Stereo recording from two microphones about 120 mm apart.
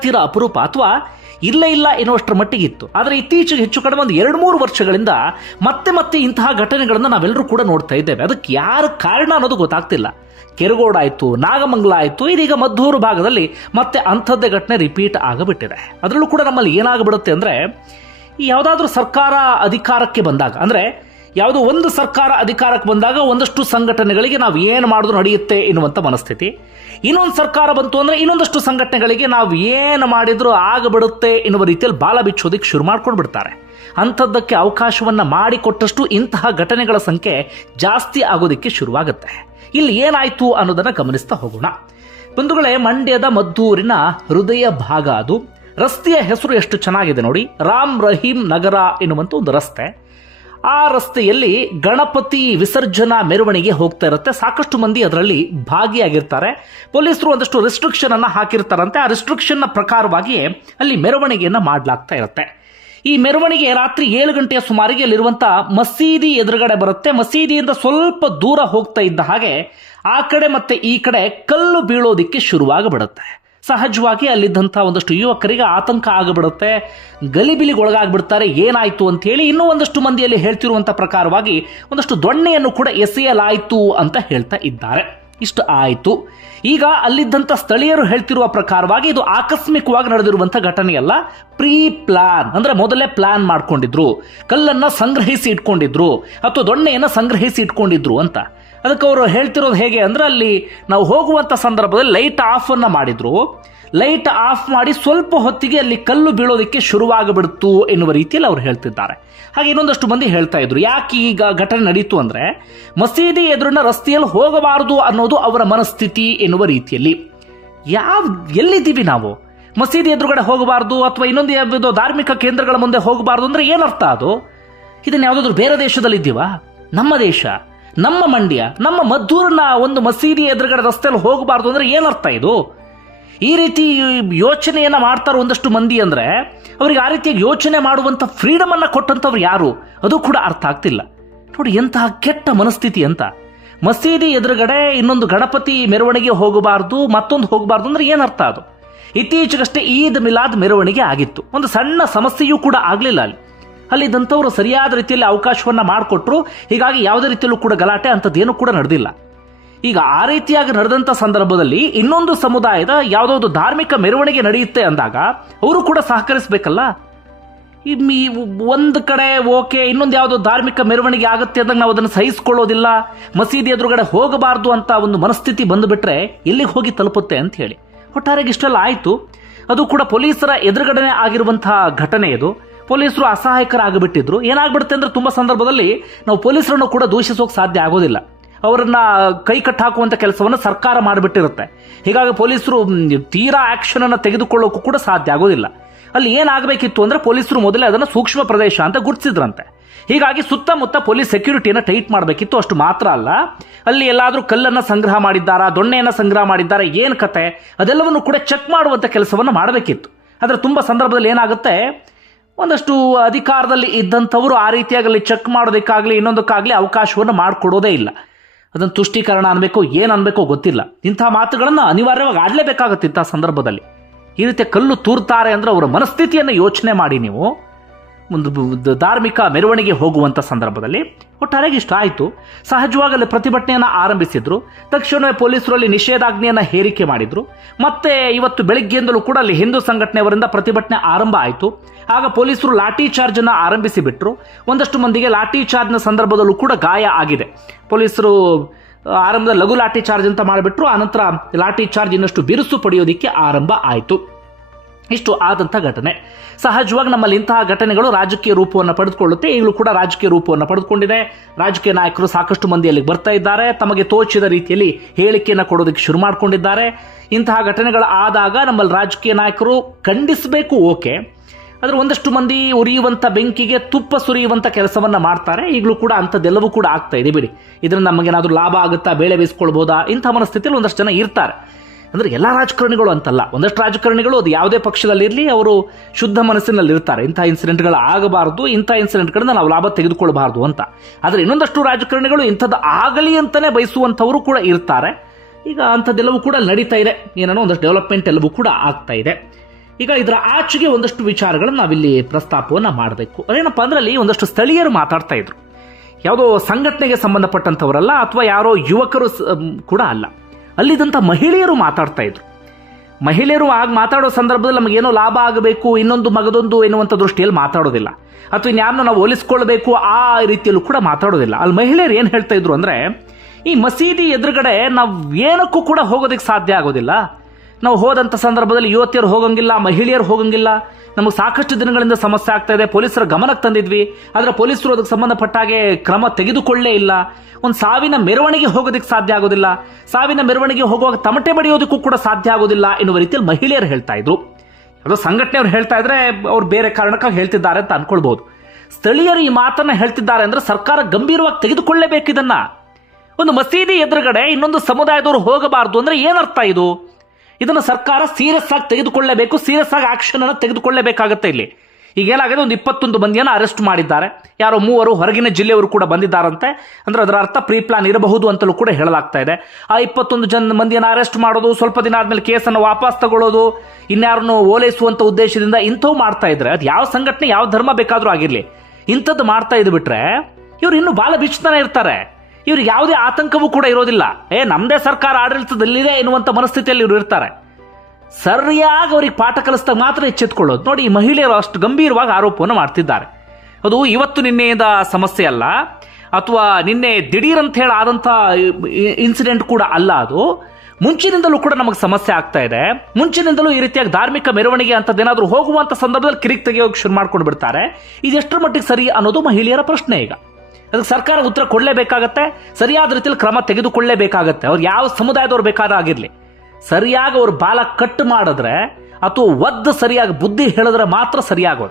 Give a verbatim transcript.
ತೀರಾ ಅಪರೂಪ ಅಥವಾ ಇಲ್ಲ ಇಲ್ಲ ಎನ್ನುವಷ್ಟರ ಮಟ್ಟಿಗಿತ್ತು. ಆದರೆ ಇತ್ತೀಚೆಗೆ ಹೆಚ್ಚು ಕಡಿಮೆ ಒಂದು ಎರಡು ಮೂರು ವರ್ಷಗಳಿಂದ ಮತ್ತೆ ಮತ್ತೆ ಇಂತಹ ಘಟನೆಗಳನ್ನು ನಾವೆಲ್ಲರೂ ಕೂಡ ನೋಡ್ತಾ ಇದ್ದೇವೆ. ಅದಕ್ಕೆ ಯಾರ ಕಾರಣ ಅನ್ನೋದು ಗೊತ್ತಾಗ್ತಿಲ್ಲ. ಕೆರಗೋಡ ಆಯಿತು, ನಾಗಮಂಗಲ ಆಯಿತು, ಇದೀಗ ಮದ್ದೂರು ಭಾಗದಲ್ಲಿ ಮತ್ತೆ ಅಂಥದ್ದೇ ಘಟನೆ ರಿಪೀಟ್ ಆಗಿಬಿಟ್ಟಿದೆ. ಅದರಲ್ಲೂ ಕೂಡ ನಮ್ಮಲ್ಲಿ ಏನಾಗ್ಬಿಡುತ್ತೆ ಅಂದರೆ, ಯಾವುದಾದ್ರೂ ಸರ್ಕಾರ ಅಧಿಕಾರಕ್ಕೆ ಬಂದಾಗ, ಅಂದರೆ ಯಾವುದೋ ಒಂದು ಸರ್ಕಾರ ಅಧಿಕಾರಕ್ಕೆ ಬಂದಾಗ ಒಂದಷ್ಟು ಸಂಘಟನೆಗಳಿಗೆ ನಾವು ಏನು ಮಾಡಿದ್ರು ನಡೆಯುತ್ತೆ ಎನ್ನುವಂಥ ಮನಸ್ಥಿತಿ, ಇನ್ನೊಂದು ಸರ್ಕಾರ ಬಂತು ಅಂದರೆ ಇನ್ನೊಂದಷ್ಟು ಸಂಘಟನೆಗಳಿಗೆ ನಾವು ಏನು ಮಾಡಿದ್ರು ಆಗಬಿಡುತ್ತೆ ಎನ್ನುವ ರೀತಿಯಲ್ಲಿ ಬಾಲ ಬಿಚ್ಚೋದಕ್ಕೆ ಶುರು ಮಾಡ್ಕೊಂಡು ಬಿಡ್ತಾರೆ. ಅಂಥದ್ದಕ್ಕೆ ಅವಕಾಶವನ್ನು ಮಾಡಿಕೊಟ್ಟಷ್ಟು ಇಂತಹ ಘಟನೆಗಳ ಸಂಖ್ಯೆ ಜಾಸ್ತಿ ಆಗೋದಕ್ಕೆ ಶುರುವಾಗುತ್ತೆ. ಇಲ್ಲಿ ಏನಾಯಿತು ಅನ್ನೋದನ್ನು ಗಮನಿಸ್ತಾ ಹೋಗೋಣ. ಬಂಧುಗಳೇ, ಮಂಡ್ಯದ ಮದ್ದೂರಿನ ಹೃದಯ ಭಾಗ ಅದು. ರಸ್ತೆಯ ಹೆಸರು ಎಷ್ಟು ಚೆನ್ನಾಗಿದೆ ನೋಡಿ, ರಾಮ್ ರಹೀಂ ನಗರ ಎನ್ನುವಂಥ ಒಂದು ರಸ್ತೆ. ಆ ರಸ್ತೆಯಲ್ಲಿ ಗಣಪತಿ ವಿಸರ್ಜನಾ ಮೆರವಣಿಗೆ ಹೋಗ್ತಾ ಇರುತ್ತೆ. ಸಾಕಷ್ಟು ಮಂದಿ ಅದರಲ್ಲಿ ಭಾಗಿಯಾಗಿರ್ತಾರೆ. ಪೊಲೀಸರು ಒಂದಷ್ಟು ರೆಸ್ಟ್ರಿಕ್ಷನ್ ಅನ್ನ ಹಾಕಿರ್ತಾರಂತೆ. ಆ ರೆಸ್ಟ್ರಿಕ್ಷನ್ ಪ್ರಕಾರವಾಗಿಯೇ ಅಲ್ಲಿ ಮೆರವಣಿಗೆಯನ್ನ ಮಾಡಲಾಗ್ತಾ ಇರುತ್ತೆ. ಈ ಮೆರವಣಿಗೆ ರಾತ್ರಿ ಏಳು ಗಂಟೆಯ ಸುಮಾರಿಗೆ ಅಲ್ಲಿರುವಂತಹ ಮಸೀದಿ ಎದುರುಗಡೆ ಬರುತ್ತೆ. ಮಸೀದಿಯಿಂದ ಸ್ವಲ್ಪ ದೂರ ಹೋಗ್ತಾ ಇದ್ದ ಹಾಗೆ ಆ ಕಡೆ ಮತ್ತೆ ಈ ಕಡೆ ಕಲ್ಲು ಬೀಳೋದಿಕ್ಕೆ ಶುರುವಾಗಬಿಡುತ್ತೆ. ಸಹಜವಾಗಿ ಅಲ್ಲಿದ್ದಂತಹ ಒಂದಷ್ಟು ಯುವಕರಿಗೆ ಆತಂಕ ಆಗಿಬಿಡುತ್ತೆ, ಗಲಿಬಿಲಿಗೊಳಗಾಗ್ಬಿಡ್ತಾರೆ. ಏನಾಯ್ತು ಅಂತ ಹೇಳಿ ಇನ್ನೂ ಒಂದಷ್ಟು ಮಂದಿಯಲ್ಲಿ ಹೇಳ್ತಿರುವಂತಹ ಪ್ರಕಾರವಾಗಿ ಒಂದಷ್ಟು ದೊಣ್ಣೆಯನ್ನು ಕೂಡ ಎಸೆಯಲಾಯಿತು ಅಂತ ಹೇಳ್ತಾ ಇದ್ದಾರೆ. ಇಷ್ಟು ಆಯಿತು. ಈಗ ಅಲ್ಲಿದ್ದಂಥ ಸ್ಥಳೀಯರು ಹೇಳ್ತಿರುವ ಪ್ರಕಾರವಾಗಿ ಇದು ಆಕಸ್ಮಿಕವಾಗಿ ನಡೆದಿರುವಂಥ ಘಟನೆಯಲ್ಲ, ಪ್ರೀ ಪ್ಲಾನ್, ಅಂದ್ರೆ ಮೊದಲೇ ಪ್ಲಾನ್ ಮಾಡ್ಕೊಂಡಿದ್ರು, ಕಲ್ಲನ್ನ ಸಂಗ್ರಹಿಸಿ ಇಟ್ಕೊಂಡಿದ್ರು ಅಥವಾ ದೊಣ್ಣೆಯನ್ನ ಸಂಗ್ರಹಿಸಿ ಇಟ್ಕೊಂಡಿದ್ರು ಅಂತ. ಅದಕ್ಕೆ ಅವರು ಹೇಳ್ತಿರೋದು ಹೇಗೆ ಅಂದ್ರೆ, ಅಲ್ಲಿ ನಾವು ಹೋಗುವಂಥ ಸಂದರ್ಭದಲ್ಲಿ ಲೈಟ್ ಆಫ್ ಅನ್ನ ಮಾಡಿದ್ರು, ಲೈಟ್ ಆಫ್ ಮಾಡಿ ಸ್ವಲ್ಪ ಹೊತ್ತಿಗೆ ಅಲ್ಲಿ ಕಲ್ಲು ಬೀಳೋದಕ್ಕೆ ಶುರುವಾಗಬಿಡ್ತು ಎನ್ನುವ ರೀತಿಯಲ್ಲಿ ಅವ್ರು ಹೇಳ್ತಿದ್ದಾರೆ. ಹಾಗೆ ಇನ್ನೊಂದಷ್ಟು ಮಂದಿ ಹೇಳ್ತಾ ಇದ್ರು, ಯಾಕೆ ಈಗ ಘಟನೆ ನಡೀತು ಅಂದ್ರೆ ಮಸೀದಿ ಎದುರಿನ ರಸ್ತೆಯಲ್ಲಿ ಹೋಗಬಾರದು ಅನ್ನೋದು ಅವರ ಮನಸ್ಥಿತಿ ಎನ್ನುವ ರೀತಿಯಲ್ಲಿ. ಯಾವ ಎಲ್ಲಿದ್ದೀವಿ ನಾವು? ಮಸೀದಿ ಎದುರುಗಡೆ ಹೋಗಬಾರ್ದು ಅಥವಾ ಇನ್ನೊಂದು ಯಾವುದೋ ಧಾರ್ಮಿಕ ಕೇಂದ್ರಗಳ ಮುಂದೆ ಹೋಗಬಾರ್ದು ಅಂದ್ರೆ ಏನರ್ಥ ಅದು? ಇದನ್ನ ಯಾವುದಾದ್ರೂ ಬೇರೆ ದೇಶದಲ್ಲಿ ಇದ್ದೀವಾ? ನಮ್ಮ ದೇಶ, ನಮ್ಮ ಮಂಡ್ಯ, ನಮ್ಮ ಮದ್ದೂರಿನ ಒಂದು ಮಸೀದಿ ಎದುರುಗಡೆ ರಸ್ತೆಯಲ್ಲಿ ಹೋಗಬಾರ್ದು ಅಂದ್ರೆ ಏನರ್ಥ ಇದು? ಈ ರೀತಿ ಯೋಚನೆಯನ್ನ ಮಾಡ್ತಾರೋ ಒಂದಷ್ಟು ಮಂದಿ ಅಂದ್ರೆ ಅವರಿಗೆ ಆ ರೀತಿಯಾಗಿ ಯೋಚನೆ ಮಾಡುವಂತ ಫ್ರೀಡಮ್ ಅನ್ನ ಕೊಟ್ಟಂತವ್ರು ಯಾರು ಅದು ಕೂಡ ಅರ್ಥ ಆಗ್ತಿಲ್ಲ. ನೋಡಿ ಎಂತಹ ಕೆಟ್ಟ ಮನಸ್ಥಿತಿ ಅಂತ. ಮಸೀದಿ ಎದುರುಗಡೆ ಇನ್ನೊಂದು ಗಣಪತಿ ಮೆರವಣಿಗೆ ಹೋಗಬಾರ್ದು, ಮತ್ತೊಂದು ಹೋಗಬಾರ್ದು ಅಂದ್ರೆ ಏನರ್ಥ ಅದು? ಇತ್ತೀಚೆಗಷ್ಟೇ ಈದ್ ಮಿಲಾದ್ ಮೆರವಣಿಗೆ ಆಗಿತ್ತು. ಒಂದು ಸಣ್ಣ ಸಮಸ್ಯೆಯೂ ಕೂಡ ಆಗ್ಲಿಲ್ಲ ಅಲ್ಲಿ. ಅಲ್ಲಿದ್ದಂಥವ್ರು ಸರಿಯಾದ ರೀತಿಯಲ್ಲಿ ಅವಕಾಶವನ್ನ ಮಾಡಿಕೊಟ್ರು. ಹೀಗಾಗಿ ಯಾವುದೇ ರೀತಿಯಲ್ಲೂ ಕೂಡ ಗಲಾಟೆ ಅಂಥದ್ದೇನು ಕೂಡ ನಡೆದಿಲ್ಲ. ಈಗ ಆ ರೀತಿಯಾಗಿ ನಡೆದಂಥ ಸಂದರ್ಭದಲ್ಲಿ ಇನ್ನೊಂದು ಸಮುದಾಯದ ಯಾವುದೋ ಧಾರ್ಮಿಕ ಮೆರವಣಿಗೆ ನಡೆಯುತ್ತೆ ಅಂದಾಗ ಅವರು ಕೂಡ ಸಹಕರಿಸಬೇಕಲ್ಲ. ಒಂದು ಕಡೆ ಓಕೆ, ಇನ್ನೊಂದು ಯಾವುದೋ ಧಾರ್ಮಿಕ ಮೆರವಣಿಗೆ ಆಗುತ್ತೆ ಅಂದಾಗ ನಾವು ಅದನ್ನು ಸಹಿಸಿಕೊಳ್ಳೋದಿಲ್ಲ, ಮಸೀದಿ ಎದುರುಗಡೆ ಹೋಗಬಾರ್ದು ಅಂತ ಒಂದು ಮನಸ್ಥಿತಿ ಬಂದುಬಿಟ್ರೆ ಎಲ್ಲಿಗೆ ಹೋಗಿ ತಲುಪುತ್ತೆ ಅಂತ ಹೇಳಿ ಒಟ್ಟಾರೆಗೆ ಇಷ್ಟೆಲ್ಲ ಆಯಿತು. ಅದು ಕೂಡ ಪೊಲೀಸರ ಎದುರುಗಡೆ ಆಗಿರುವಂತಹ ಘಟನೆ ಇದು. ಪೊಲೀಸರು ಅಸಹಾಯಕರಾಗಿಬಿಟ್ಟಿದ್ರು. ಏನಾಗ್ಬಿಡುತ್ತೆ ಅಂದ್ರೆ ತುಂಬಾ ಸಂದರ್ಭದಲ್ಲಿ ನಾವು ಪೊಲೀಸರನ್ನು ಕೂಡ ದೂಷಿಸೋಕೆ ಸಾಧ್ಯ ಆಗೋದಿಲ್ಲ. ಅವರನ್ನ ಕೈ ಕಟ್ಟಾಕುವಂತ ಕೆಲಸವನ್ನು ಸರ್ಕಾರ ಮಾಡಿಬಿಟ್ಟಿರುತ್ತೆ. ಹೀಗಾಗಿ ಪೊಲೀಸರು ತೀರಾ ಆಕ್ಷನ್ ಅನ್ನು ತೆಗೆದುಕೊಳ್ಳೋಕ್ಕೂ ಕೂಡ ಸಾಧ್ಯ ಆಗೋದಿಲ್ಲ. ಅಲ್ಲಿ ಏನಾಗಬೇಕಿತ್ತು ಅಂದ್ರೆ ಪೊಲೀಸರು ಮೊದಲೇ ಅದನ್ನು ಸೂಕ್ಷ್ಮ ಪ್ರದೇಶ ಅಂತ ಗುರುತಿಸಿದ್ರಂತೆ. ಹೀಗಾಗಿ ಸುತ್ತಮುತ್ತ ಪೊಲೀಸ್ ಸೆಕ್ಯೂರಿಟಿಯನ್ನು ಟೈಟ್ ಮಾಡಬೇಕಿತ್ತು. ಅಷ್ಟು ಮಾತ್ರ ಅಲ್ಲ, ಅಲ್ಲಿ ಎಲ್ಲಾದ್ರೂ ಕಲ್ಲನ್ನ ಸಂಗ್ರಹ ಮಾಡಿದ್ದಾರಾ, ದೊಣ್ಣೆಯನ್ನ ಸಂಗ್ರಹ ಮಾಡಿದ್ದಾರಾ, ಏನ್ ಕತೆ ಅದೆಲ್ಲವನ್ನು ಕೂಡ ಚೆಕ್ ಮಾಡುವಂತ ಕೆಲಸವನ್ನು ಮಾಡಬೇಕಿತ್ತು. ಆದ್ರೆ ತುಂಬಾ ಸಂದರ್ಭದಲ್ಲಿ ಏನಾಗುತ್ತೆ, ಒಂದಷ್ಟು ಅಧಿಕಾರದಲ್ಲಿ ಇದ್ದಂಥವರು ಆ ರೀತಿಯಾಗಲಿ ಚೆಕ್ ಮಾಡೋದಕ್ಕಾಗಲಿ ಇನ್ನೊಂದಕ್ಕಾಗಲಿ ಅವಕಾಶವನ್ನು ಮಾಡಿಕೊಡೋದೇ ಇಲ್ಲ. ಅದನ್ನು ತುಷ್ಟೀಕರಣ ಅನ್ಬೇಕೋ ಏನು ಅನ್ಬೇಕೋ ಗೊತ್ತಿಲ್ಲ. ಇಂಥ ಮಾತುಗಳನ್ನು ಅನಿವಾರ್ಯವಾಗಿ ಆಡಲೇಬೇಕಾಗುತ್ತೆ ಇಂಥ ಸಂದರ್ಭದಲ್ಲಿ. ಈ ರೀತಿ ಕಲ್ಲು ತೂರ್ತಾರೆ ಅಂದರೆ ಅವರ ಮನಸ್ಥಿತಿಯನ್ನು ಯೋಚನೆ ಮಾಡಿ ನೀವು ಒಂದು ಧಾರ್ಮಿಕ ಮೆರವಣಿಗೆ ಹೋಗುವಂಥ ಸಂದರ್ಭದಲ್ಲಿ. ಒಟ್ಟಾರೆಯಾಗಿ ಇಷ್ಟ ಆಯಿತು. ಸಹಜವಾಗಿ ಅಲ್ಲಿ ಪ್ರತಿಭಟನೆಯನ್ನು ಆರಂಭಿಸಿದ್ರು. ತಕ್ಷಣವೇ ಪೊಲೀಸರು ಅಲ್ಲಿ ನಿಷೇಧಾಜ್ಞೆಯನ್ನು ಹೇರಿಕೆ ಮಾಡಿದ್ರು. ಮತ್ತೆ ಇವತ್ತು ಬೆಳಿಗ್ಗೆಯಿಂದಲೂ ಕೂಡ ಅಲ್ಲಿ ಹಿಂದೂ ಸಂಘಟನೆಯವರಿಂದ ಪ್ರತಿಭಟನೆ ಆರಂಭ ಆಯಿತು. ಆಗ ಪೊಲೀಸರು ಲಾಠಿ ಚಾರ್ಜ್ ಅನ್ನು ಆರಂಭಿಸಿ ಬಿಟ್ರು. ಒಂದಷ್ಟು ಮಂದಿಗೆ ಲಾಠಿ ಚಾರ್ಜ್ನ ಸಂದರ್ಭದಲ್ಲೂ ಕೂಡ ಗಾಯ ಆಗಿದೆ. ಪೊಲೀಸರು ಆರಂಭದಲ್ಲಿ ಲಘು ಲಾಠಿ ಚಾರ್ಜ್ ಅಂತ ಮಾಡಿಬಿಟ್ರು. ಆನಂತರ ಲಾಠಿ ಚಾರ್ಜ್ ಇನ್ನಷ್ಟು ಬಿರುಸು ಪಡೆಯೋದಿಕ್ಕೆ ಆರಂಭ ಆಯಿತು. ಇಷ್ಟು ಆದಂಥ ಘಟನೆ. ಸಹಜವಾಗಿ ನಮ್ಮಲ್ಲಿ ಇಂತಹ ಘಟನೆಗಳು ರಾಜಕೀಯ ರೂಪವನ್ನು ಪಡೆದುಕೊಳ್ಳುತ್ತೆ. ಈಗಲೂ ಕೂಡ ರಾಜಕೀಯ ರೂಪವನ್ನು ಪಡೆದುಕೊಂಡಿದೆ. ರಾಜಕೀಯ ನಾಯಕರು ಸಾಕಷ್ಟು ಮಂದಿ ಅಲ್ಲಿಗೆ ಬರ್ತಾ ಇದ್ದಾರೆ. ತಮಗೆ ತೋಚಿದ ರೀತಿಯಲ್ಲಿ ಹೇಳಿಕೆಯನ್ನು ಕೊಡೋದಕ್ಕೆ ಶುರು ಮಾಡಿಕೊಂಡಿದ್ದಾರೆ. ಇಂತಹ ಘಟನೆಗಳು ಆದಾಗ ನಮ್ಮಲ್ಲಿ ರಾಜಕೀಯ ನಾಯಕರು ಖಂಡಿಸಬೇಕು, ಓಕೆ, ಆದರೆ ಒಂದಷ್ಟು ಮಂದಿ ಉರಿಯುವಂಥ ಬೆಂಕಿಗೆ ತುಪ್ಪ ಸುರಿಯುವಂಥ ಕೆಲಸವನ್ನು ಮಾಡ್ತಾರೆ. ಈಗಲೂ ಕೂಡ ಅಂಥದ್ದೆಲ್ಲವೂ ಕೂಡ ಆಗ್ತಾ ಇದೆ. ಬಿಡಿ, ಇದರಿಂದ ನಮಗೇನಾದರೂ ಲಾಭ ಆಗುತ್ತಾ, ಬೇಳೆ ಬೇಯಿಸ್ಕೊಳ್ಬೋದಾ, ಇಂಥ ಮನಸ್ಥಿತಿಯಲ್ಲಿ ಒಂದಷ್ಟು ಜನ ಇರ್ತಾರೆ. ಅಂದರೆ ಎಲ್ಲ ರಾಜಕಾರಣಿಗಳು ಅಂತಲ್ಲ, ಒಂದಷ್ಟು ರಾಜಕಾರಣಿಗಳು ಅದು ಯಾವುದೇ ಪಕ್ಷದಲ್ಲಿರಲಿ ಅವರು ಶುದ್ಧ ಮನಸ್ಸಿನಲ್ಲಿ ಇರ್ತಾರೆ. ಇಂಥ ಇನ್ಸಿಡೆಂಟ್ಗಳು ಆಗಬಾರ್ದು, ಇಂಥ ಇನ್ಸಿಡೆಂಟ್ಗಳಿಂದ ನಾವು ಲಾಭ ತೆಗೆದುಕೊಳ್ಬಾರ್ದು ಅಂತ. ಆದರೆ ಇನ್ನೊಂದಷ್ಟು ರಾಜಕಾರಣಿಗಳು ಇಂಥದ್ದು ಆಗಲಿ ಅಂತಲೇ ಬಯಸುವಂಥವರು ಕೂಡ ಇರ್ತಾರೆ. ಈಗ ಅಂಥದ್ದೆಲ್ಲವೂ ಕೂಡ ನಡೀತಾ ಇದೆ. ಏನೇನೋ ಒಂದಷ್ಟು ಡೆವಲಪ್ಮೆಂಟ್ ಎಲ್ಲವೂ ಕೂಡ ಆಗ್ತಾ ಇದೆ. ಈಗ ಇದರ ಆಚೆಗೆ ಒಂದಷ್ಟು ವಿಚಾರಗಳನ್ನು ನಾವಿಲ್ಲಿ ಪ್ರಸ್ತಾಪವನ್ನು ಮಾಡಬೇಕು. ಅದೇನಪ್ಪ ಅಂದ್ರಲ್ಲಿ ಒಂದಷ್ಟು ಸ್ಥಳೀಯರು ಮಾತಾಡ್ತಾ ಇದ್ರು. ಯಾವುದೋ ಸಂಘಟನೆಗೆ ಸಂಬಂಧಪಟ್ಟಂಥವರಲ್ಲ, ಅಥವಾ ಯಾರೋ ಯುವಕರು ಕೂಡ ಅಲ್ಲ, ಅಲ್ಲಿದ್ದಂಥ ಮಹಿಳೆಯರು ಮಾತಾಡ್ತಾ ಇದ್ರು. ಮಹಿಳೆಯರು ಆಗ ಮಾತಾಡೋ ಸಂದರ್ಭದಲ್ಲಿ ನಮಗೇನೋ ಲಾಭ ಆಗಬೇಕು, ಇನ್ನೊಂದು ಮಗದೊಂದು ಎನ್ನುವಂಥ ದೃಷ್ಟಿಯಲ್ಲಿ ಮಾತಾಡೋದಿಲ್ಲ, ಅಥವಾ ಇನ್ಯಾರನ್ನೂ ನಾವು ಹೋಲಿಸ್ಕೊಳ್ಬೇಕು ಆ ರೀತಿಯಲ್ಲೂ ಕೂಡ ಮಾತಾಡೋದಿಲ್ಲ. ಅಲ್ಲಿ ಮಹಿಳೆಯರು ಏನು ಹೇಳ್ತಾ ಇದ್ರು ಅಂದರೆ, ಈ ಮಸೀದಿ ಎದುರುಗಡೆ ನಾವು ಏನಕ್ಕೂ ಕೂಡ ಹೋಗೋದಕ್ಕೆ ಸಾಧ್ಯ ಆಗೋದಿಲ್ಲ. ನಾವು ಹೋದಂಥ ಸಂದರ್ಭದಲ್ಲಿ ಯುವತಿಯರು ಹೋಗಂಗಿಲ್ಲ, ಮಹಿಳೆಯರು ಹೋಗಂಗಿಲ್ಲ. ನಮಗೆ ಸಾಕಷ್ಟು ದಿನಗಳಿಂದ ಸಮಸ್ಯೆ ಆಗ್ತಾ ಇದೆ. ಪೊಲೀಸರ ಗಮನಕ್ಕೆ ತಂದಿದ್ವಿ, ಆದರೆ ಪೊಲೀಸರು ಅದಕ್ಕೆ ಸಂಬಂಧಪಟ್ಟ ಹಾಗೆ ಕ್ರಮ ತೆಗೆದುಕೊಳ್ಳೇ ಇಲ್ಲ. ಒಂದು ಸಾವಿನ ಮೆರವಣಿಗೆ ಹೋಗೋದಕ್ಕೆ ಸಾಧ್ಯ ಆಗೋದಿಲ್ಲ, ಸಾವಿನ ಮೆರವಣಿಗೆ ಹೋಗುವಾಗ ತಮಟೆ ಬಡಿಯೋದಕ್ಕೂ ಕೂಡ ಸಾಧ್ಯ ಆಗೋದಿಲ್ಲ ಎನ್ನುವ ರೀತಿಯಲ್ಲಿ ಮಹಿಳೆಯರು ಹೇಳ್ತಾ ಇದ್ರು. ಯಾವುದೋ ಸಂಘಟನೆಯವರು ಹೇಳ್ತಾ ಇದ್ರೆ ಅವ್ರು ಬೇರೆ ಕಾರಣಕ್ಕಾಗಿ ಹೇಳ್ತಿದ್ದಾರೆ ಅಂತ ಅನ್ಕೊಳ್ಬಹುದು. ಸ್ಥಳೀಯರು ಈ ಮಾತನ್ನ ಹೇಳ್ತಿದ್ದಾರೆ ಅಂದ್ರೆ ಸರ್ಕಾರ ಗಂಭೀರವಾಗಿ ತೆಗೆದುಕೊಳ್ಳಲೇಬೇಕು ಇದನ್ನ. ಒಂದು ಮಸೀದಿ ಎದುರುಗಡೆ ಇನ್ನೊಂದು ಸಮುದಾಯದವರು ಹೋಗಬಾರದು ಅಂದ್ರೆ ಏನರ್ಥ ಇದು? ಇದನ್ನು ಸರ್ಕಾರ ಸೀರಿಯಸ್ ಆಗಿ ತೆಗೆದುಕೊಳ್ಳಲೇಬೇಕು, ಸೀರಿಯಸ್ ಆಗಿ ಆಕ್ಷನ್ ಅನ್ನು ತೆಗೆದುಕೊಳ್ಳಲೇಬೇಕಾಗುತ್ತೆ. ಇಲ್ಲಿ ಈಗ ಏನಾಗಿದೆ, ಒಂದು ಇಪ್ಪತ್ತೊಂದು ಮಂದಿಯನ್ನು ಅರೆಸ್ಟ್ ಮಾಡಿದ್ದಾರೆ. ಯಾರೋ ಮೂವರು ಹೊರಗಿನ ಜಿಲ್ಲೆಯವರು ಕೂಡ ಬಂದಿದ್ದಾರಂತೆ. ಅಂದ್ರೆ ಅದರ ಅರ್ಥ ಪ್ರೀ ಪ್ಲಾನ್ ಇರಬಹುದು ಅಂತಲೂ ಕೂಡ ಹೇಳಲಾಗ್ತಾ ಇದೆ. ಆ ಇಪ್ಪತ್ತೊಂದು ಜನ ಮಂದಿಯನ್ನು ಅರೆಸ್ಟ್ ಮಾಡೋದು, ಸ್ವಲ್ಪ ದಿನ ಆದ್ಮೇಲೆ ಕೇಸನ್ನು ವಾಪಸ್ ತಗೊಳ್ಳೋದು, ಇನ್ಯಾರನ್ನು ಓಲೈಸುವಂತ ಉದ್ದೇಶದಿಂದ ಇಂಥವು ಮಾಡ್ತಾ ಇದ್ರೆ ಅದು ಯಾವ ಸಂಘಟನೆ ಯಾವ ಧರ್ಮ ಬೇಕಾದ್ರೂ ಆಗಿರ್ಲಿ, ಇಂಥದ್ದು ಮಾಡ್ತಾ ಇದ್ ಬಿಟ್ರೆ ಇವ್ರು ಇನ್ನು ಬಾಲ ಬಿಚ್ಚತಾನೆ ಇರ್ತಾರೆ. ಇವ್ರಿಗೆ ಯಾವುದೇ ಆತಂಕವೂ ಕೂಡ ಇರೋದಿಲ್ಲ. ಏ ನಮ್ದೇ ಸರ್ಕಾರ ಆಡಳಿತದಲ್ಲಿದೆ ಎನ್ನುವಂತ ಮನಸ್ಥಿತಿಯಲ್ಲಿ ಇವರು ಇರ್ತಾರೆ. ಸರಿಯಾಗಿ ಅವ್ರಿಗೆ ಪಾಠ ಕಲಿಸಿದಾಗ ಮಾತ್ರ ಎಚ್ಚೆತ್ಕೊಳ್ಳೋದು. ನೋಡಿ, ಈ ಮಹಿಳೆಯರು ಅಷ್ಟು ಗಂಭೀರವಾಗಿ ಆರೋಪವನ್ನು ಮಾಡ್ತಿದ್ದಾರೆ. ಅದು ಇವತ್ತು ನಿನ್ನೆಯಿಂದ ಸಮಸ್ಯೆ ಅಲ್ಲ, ಅಥವಾ ನಿನ್ನೆ ದಿಢೀರ್ ಅಂತ ಹೇಳಿ ಆದಂಥ ಇನ್ಸಿಡೆಂಟ್ ಕೂಡ ಅಲ್ಲ. ಅದು ಮುಂಚಿನಿಂದಲೂ ಕೂಡ ನಮಗೆ ಸಮಸ್ಯೆ ಆಗ್ತಾ ಇದೆ. ಮುಂಚಿನಿಂದಲೂ ಈ ರೀತಿಯಾಗಿ ಧಾರ್ಮಿಕ ಮೆರವಣಿಗೆ ಅಂತದ್ದೇನಾದ್ರೂ ಹೋಗುವಂತ ಸಂದರ್ಭದಲ್ಲಿ ಕಿರಿಕ್ ತೆಗೆಯೋಕೆ ಶುರು ಮಾಡ್ಕೊಂಡು ಬಿಡ್ತಾರೆ. ಇದು ಎಷ್ಟರ ಮಟ್ಟಿಗೆ ಸರಿ ಅನ್ನೋದು ಮಹಿಳೆಯರ ಪ್ರಶ್ನೆ. ಈಗ ಅದಕ್ಕೆ ಸರ್ಕಾರ ಉತ್ತರ ಕೊಡಲೇಬೇಕಾಗತ್ತೆ, ಸರಿಯಾದ ರೀತಿಯಲ್ಲಿ ಕ್ರಮ ತೆಗೆದುಕೊಳ್ಳಲೇಬೇಕಾಗತ್ತೆ. ಅವ್ರು ಯಾವ ಸಮುದಾಯದವ್ರು ಬೇಕಾದ್ರೂ ಆಗಿರಲಿ, ಸರಿಯಾಗಿ ಅವ್ರ ಬಾಲ ಕಟ್ ಮಾಡಿದ್ರೆ ಅಥವಾ ಒದ್ದು ಸರಿಯಾಗಿ ಬುದ್ಧಿ ಹೇಳಿದ್ರೆ ಮಾತ್ರ ಸರಿಯಾಗೋದು.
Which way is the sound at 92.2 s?
45° right (ahead or behind).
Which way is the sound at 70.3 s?
35° right (ahead or behind).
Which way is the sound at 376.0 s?
30° right (ahead or behind).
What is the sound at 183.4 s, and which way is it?
Speech, 30° right (ahead or behind).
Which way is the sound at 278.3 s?
45° right (ahead or behind).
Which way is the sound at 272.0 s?
30° right (ahead or behind).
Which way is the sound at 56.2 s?
30° right (ahead or behind).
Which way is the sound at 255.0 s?
50° right (ahead or behind).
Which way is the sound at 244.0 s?
30° right (ahead or behind).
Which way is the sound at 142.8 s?
25° right (ahead or behind).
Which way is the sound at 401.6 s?
5° right (ahead or behind).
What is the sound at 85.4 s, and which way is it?
Speech, 45° right (ahead or behind).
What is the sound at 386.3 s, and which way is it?
Speech, 15° right (ahead or behind).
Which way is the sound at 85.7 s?
60° right (ahead or behind).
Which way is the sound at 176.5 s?
45° right (ahead or behind).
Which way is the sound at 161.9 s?
20° right (ahead or behind).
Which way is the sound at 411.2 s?
55° right (ahead or behind).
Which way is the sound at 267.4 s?
25° right (ahead or behind).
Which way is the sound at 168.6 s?
35° right (ahead or behind).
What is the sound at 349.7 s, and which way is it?
Speech, 15° right (ahead or behind).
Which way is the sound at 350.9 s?
35° right (ahead or behind).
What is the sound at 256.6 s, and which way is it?
A man's voice, 25° right (ahead or behind).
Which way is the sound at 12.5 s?
20° right (ahead or behind).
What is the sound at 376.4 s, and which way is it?
Speech, 15° right (ahead or behind).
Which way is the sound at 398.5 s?
50° right (ahead or behind).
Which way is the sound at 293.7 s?
10° right (ahead or behind).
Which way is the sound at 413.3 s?
20° right (ahead or behind).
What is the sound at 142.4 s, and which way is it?
Speech, 40° right (ahead or behind).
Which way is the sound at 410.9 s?
35° right (ahead or behind).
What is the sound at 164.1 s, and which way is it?
A man's voice, 15° right (ahead or behind).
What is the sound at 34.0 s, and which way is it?
Speech, 15° right (ahead or behind).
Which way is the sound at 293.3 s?
25° right (ahead or behind).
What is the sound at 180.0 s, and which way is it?
A man's voice, 15° right (ahead or behind).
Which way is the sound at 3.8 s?
25° right (ahead or behind).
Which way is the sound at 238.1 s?
15° right (ahead or behind).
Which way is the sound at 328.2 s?
20° right (ahead or behind).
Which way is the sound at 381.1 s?
40° right (ahead or behind).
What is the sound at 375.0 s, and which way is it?
Speech, 20° right (ahead or behind).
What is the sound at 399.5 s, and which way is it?
A man's voice, 25° right (ahead or behind).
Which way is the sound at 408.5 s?
25° right (ahead or behind).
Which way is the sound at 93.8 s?
45° right (ahead or behind).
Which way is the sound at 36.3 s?
20° right (ahead or behind).